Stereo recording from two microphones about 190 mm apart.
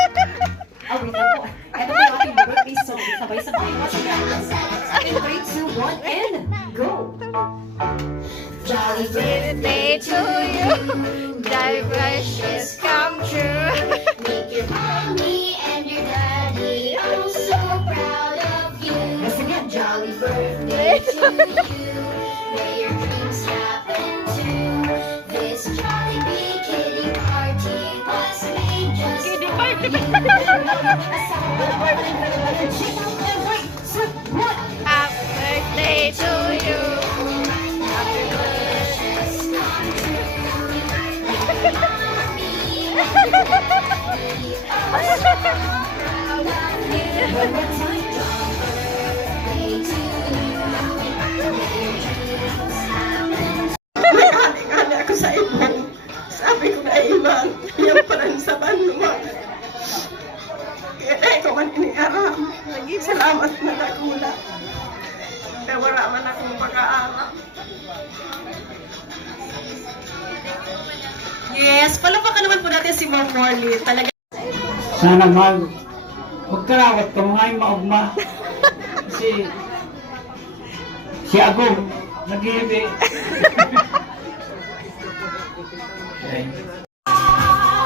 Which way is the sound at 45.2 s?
5° left (ahead or behind).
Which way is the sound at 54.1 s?
70° right (ahead or behind).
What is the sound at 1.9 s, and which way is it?
Snicker, centre (ahead or behind).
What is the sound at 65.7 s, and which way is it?
Music, 75° right (ahead or behind).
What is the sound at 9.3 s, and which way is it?
Music, centre (ahead or behind).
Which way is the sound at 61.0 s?
70° right (ahead or behind).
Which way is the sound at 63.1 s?
65° right (ahead or behind).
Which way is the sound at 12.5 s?
5° left (ahead or behind).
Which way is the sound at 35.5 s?
Centre (ahead or behind).